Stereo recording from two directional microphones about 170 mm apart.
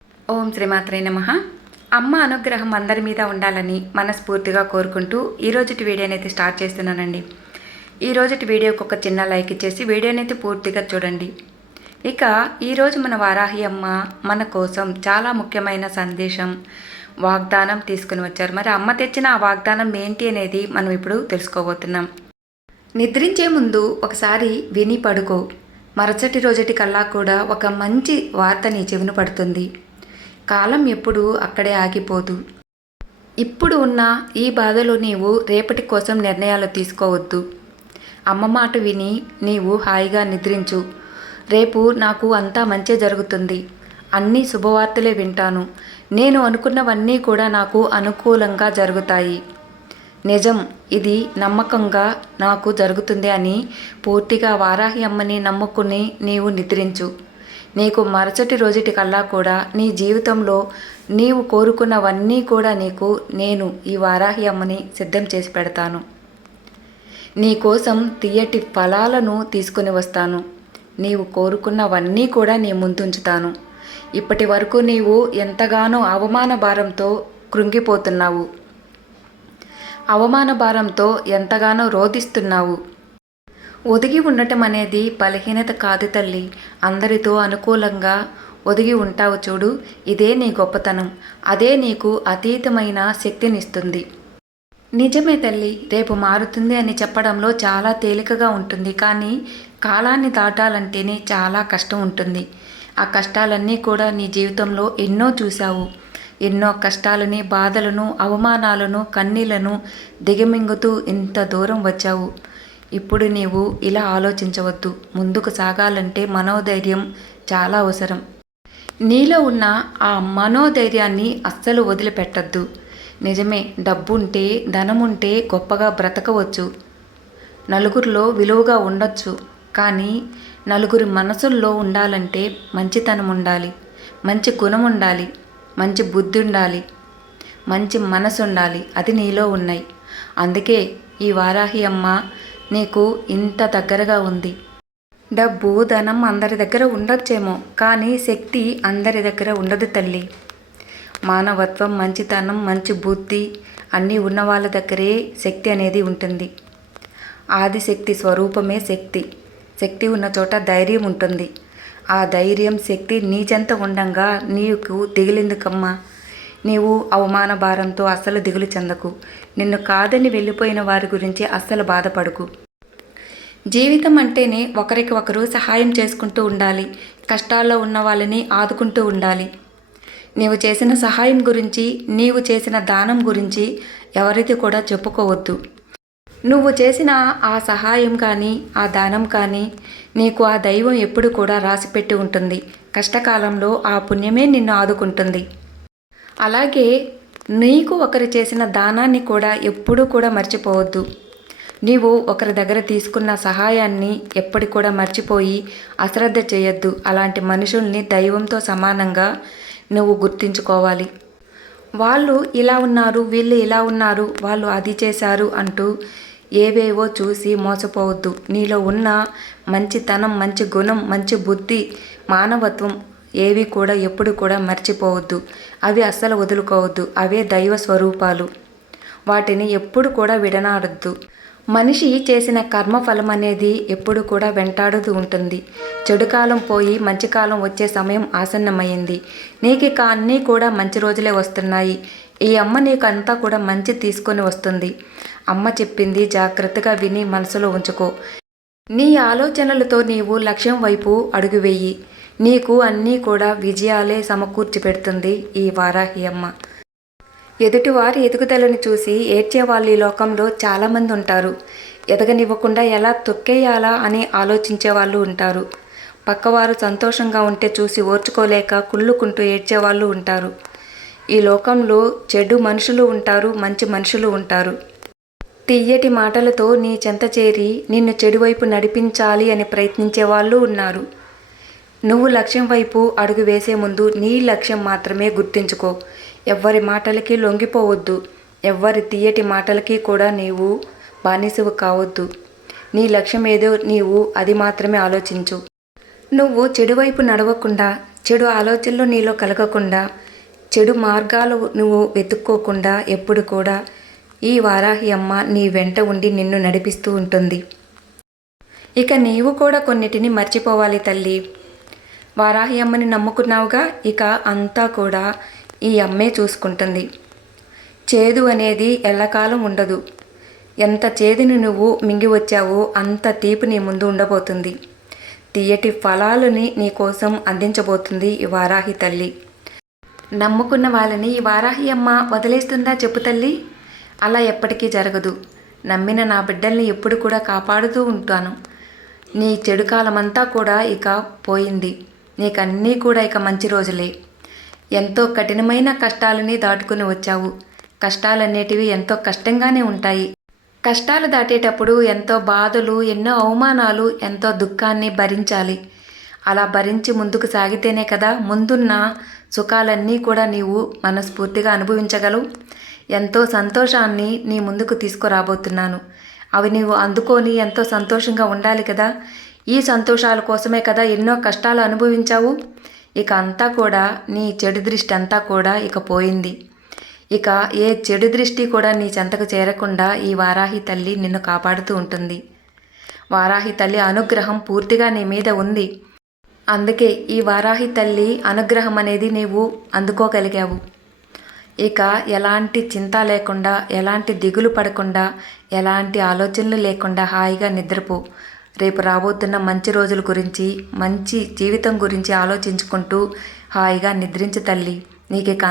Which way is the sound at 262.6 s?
20° right (ahead or behind).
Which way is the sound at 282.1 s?
20° right (ahead or behind).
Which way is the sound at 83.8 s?
20° right (ahead or behind).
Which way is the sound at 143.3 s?
25° right (ahead or behind).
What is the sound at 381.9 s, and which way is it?
A woman's voice, 20° right (ahead or behind).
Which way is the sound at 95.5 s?
25° right (ahead or behind).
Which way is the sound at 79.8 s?
20° right (ahead or behind).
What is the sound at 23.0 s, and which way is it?
A woman's voice, 25° right (ahead or behind).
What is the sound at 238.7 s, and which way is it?
A woman's voice, 20° right (ahead or behind).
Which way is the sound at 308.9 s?
25° right (ahead or behind).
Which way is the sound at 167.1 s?
15° right (ahead or behind).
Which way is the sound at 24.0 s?
25° right (ahead or behind).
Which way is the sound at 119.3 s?
20° right (ahead or behind).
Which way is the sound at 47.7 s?
25° right (ahead or behind).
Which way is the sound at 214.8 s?
20° right (ahead or behind).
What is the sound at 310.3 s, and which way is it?
A woman's voice, 25° right (ahead or behind).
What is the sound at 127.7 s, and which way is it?
A woman's voice, 25° right (ahead or behind).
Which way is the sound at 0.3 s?
10° right (ahead or behind).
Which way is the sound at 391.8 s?
20° right (ahead or behind).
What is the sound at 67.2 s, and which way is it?
Speech, 25° right (ahead or behind).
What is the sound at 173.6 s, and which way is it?
Speech, 25° right (ahead or behind).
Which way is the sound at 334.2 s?
20° right (ahead or behind).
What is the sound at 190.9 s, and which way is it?
A woman's voice, 25° right (ahead or behind).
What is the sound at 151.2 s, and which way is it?
A woman's voice, 20° right (ahead or behind).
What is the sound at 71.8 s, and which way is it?
A woman's voice, 25° right (ahead or behind).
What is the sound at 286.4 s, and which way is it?
A woman's voice, 20° right (ahead or behind).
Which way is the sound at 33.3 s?
20° right (ahead or behind).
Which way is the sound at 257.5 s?
20° right (ahead or behind).